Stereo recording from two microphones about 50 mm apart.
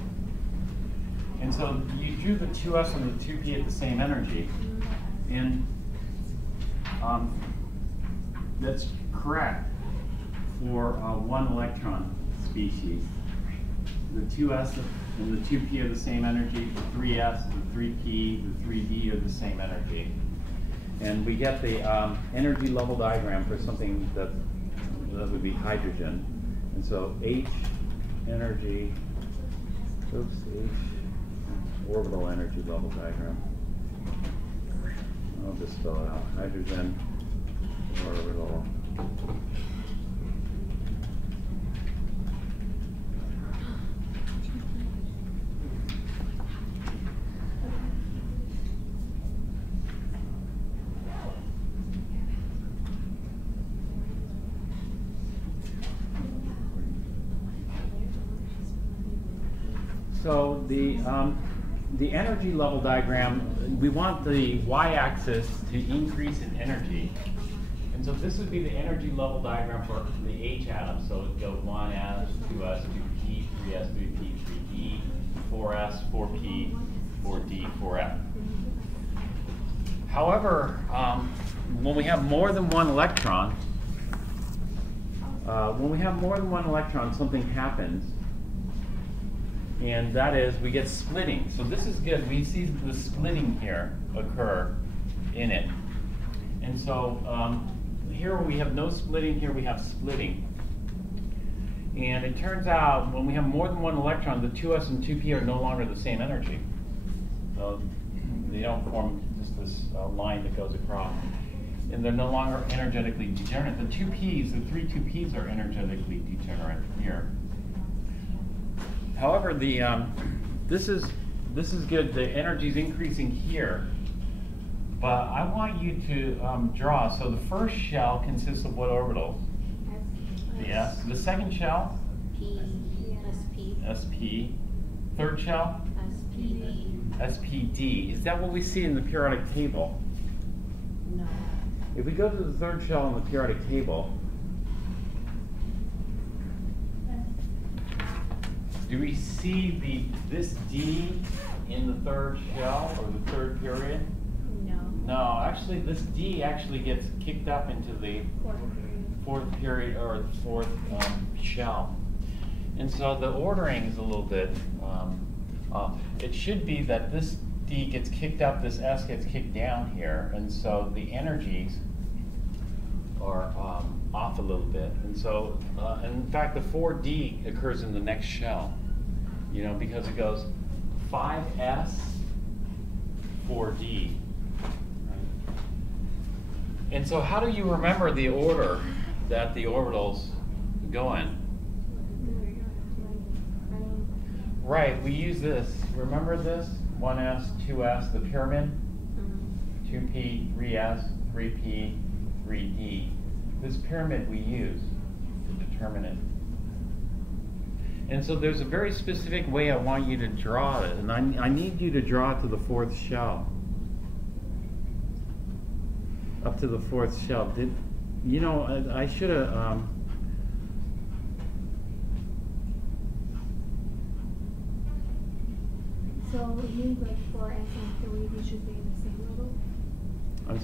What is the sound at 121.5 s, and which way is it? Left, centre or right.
Speech, left.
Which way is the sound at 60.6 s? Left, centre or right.
Left.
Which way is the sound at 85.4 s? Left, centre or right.
Left.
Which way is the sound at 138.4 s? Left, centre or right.
Left.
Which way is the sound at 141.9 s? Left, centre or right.
Left.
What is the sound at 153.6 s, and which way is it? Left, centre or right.
Speech, right.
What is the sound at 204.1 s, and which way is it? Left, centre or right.
Speech, left.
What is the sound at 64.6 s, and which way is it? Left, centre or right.
Speech, left.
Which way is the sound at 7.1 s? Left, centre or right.
Left.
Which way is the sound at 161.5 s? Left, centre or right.
Right.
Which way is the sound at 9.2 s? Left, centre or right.
Left.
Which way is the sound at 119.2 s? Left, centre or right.
Left.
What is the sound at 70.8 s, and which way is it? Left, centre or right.
Speech, right.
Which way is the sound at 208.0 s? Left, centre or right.
Left.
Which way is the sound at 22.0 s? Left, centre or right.
Left.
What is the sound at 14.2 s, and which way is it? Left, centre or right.
A man's voice, left.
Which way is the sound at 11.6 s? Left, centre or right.
Left.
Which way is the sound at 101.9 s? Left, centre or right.
Left.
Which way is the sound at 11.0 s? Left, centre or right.
Left.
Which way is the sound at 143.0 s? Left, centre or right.
Left.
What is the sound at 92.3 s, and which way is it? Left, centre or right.
Speech, left.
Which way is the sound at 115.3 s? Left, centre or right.
Left.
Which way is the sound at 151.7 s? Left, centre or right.
Right.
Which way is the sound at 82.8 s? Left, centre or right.
Left.